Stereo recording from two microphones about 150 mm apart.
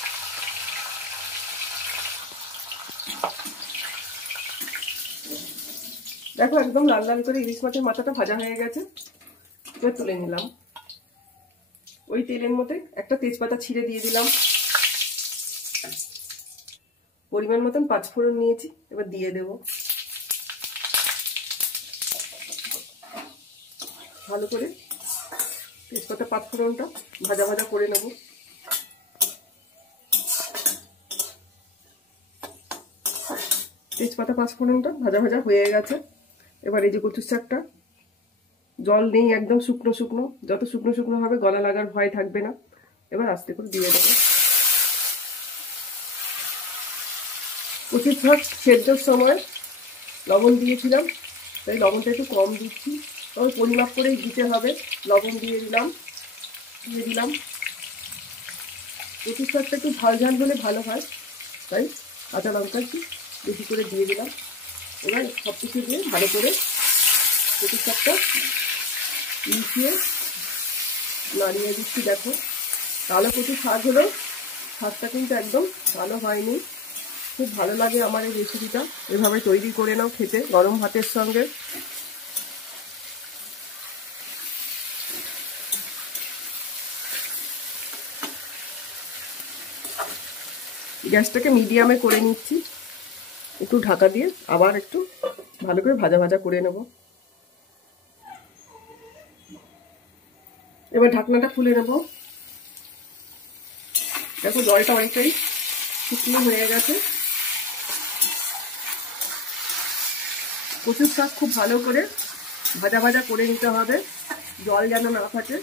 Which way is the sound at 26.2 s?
70° left (ahead or behind).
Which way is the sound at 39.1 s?
80° left.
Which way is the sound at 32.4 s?
10° right (ahead or behind).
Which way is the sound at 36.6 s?
70° left (ahead or behind).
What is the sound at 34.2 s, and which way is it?
Speech, 90° left.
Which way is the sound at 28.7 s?
15° right (ahead or behind).